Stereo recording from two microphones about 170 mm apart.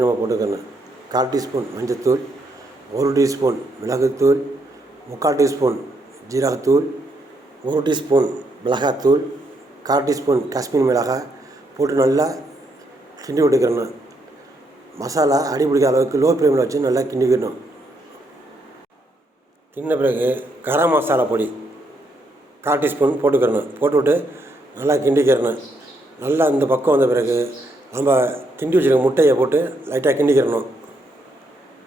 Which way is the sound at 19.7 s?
10° right (ahead or behind).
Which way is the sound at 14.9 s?
20° right (ahead or behind).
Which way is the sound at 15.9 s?
20° right (ahead or behind).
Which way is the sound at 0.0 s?
20° right (ahead or behind).